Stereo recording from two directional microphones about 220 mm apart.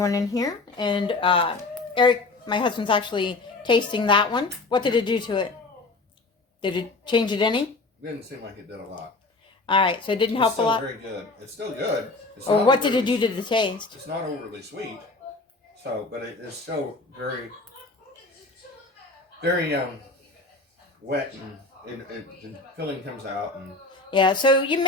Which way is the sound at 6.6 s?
20° left (ahead or behind).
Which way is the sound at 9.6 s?
20° left (ahead or behind).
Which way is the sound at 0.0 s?
15° left (ahead or behind).